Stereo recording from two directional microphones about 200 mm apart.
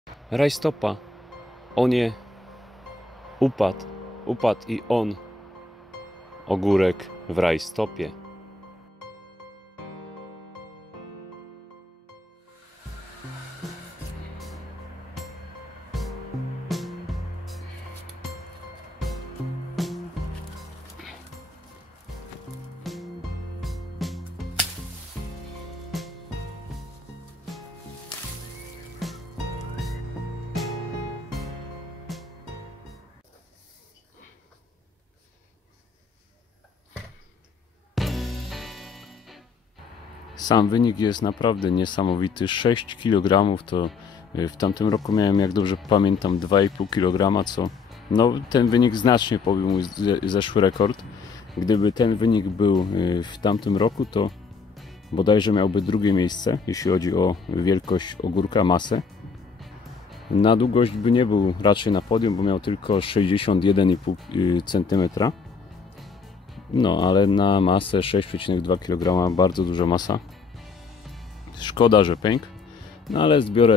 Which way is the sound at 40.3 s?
20° left (ahead or behind).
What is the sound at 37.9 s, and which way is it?
Music, centre (ahead or behind).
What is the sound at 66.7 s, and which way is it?
Speech, 20° left (ahead or behind).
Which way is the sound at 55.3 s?
20° left (ahead or behind).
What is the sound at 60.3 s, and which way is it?
Speech, 25° left (ahead or behind).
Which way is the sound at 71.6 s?
20° left (ahead or behind).